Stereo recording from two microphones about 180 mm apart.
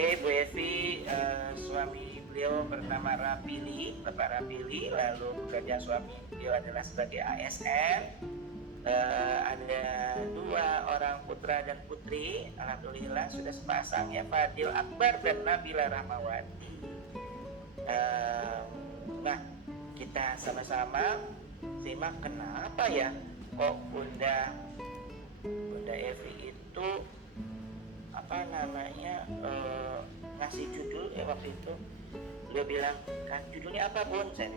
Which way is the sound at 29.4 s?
40° right (ahead or behind).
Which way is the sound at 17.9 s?
30° right (ahead or behind).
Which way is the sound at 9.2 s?
30° right (ahead or behind).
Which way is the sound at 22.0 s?
45° right (ahead or behind).